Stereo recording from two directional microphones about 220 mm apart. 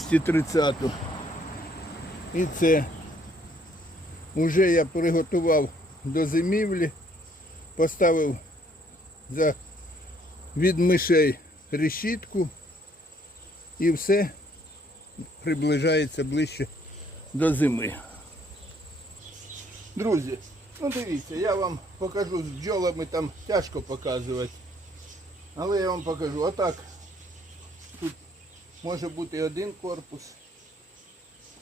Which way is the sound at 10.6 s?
40° left (ahead or behind).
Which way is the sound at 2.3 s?
35° left (ahead or behind).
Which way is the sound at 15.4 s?
50° left (ahead or behind).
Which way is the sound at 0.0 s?
5° left (ahead or behind).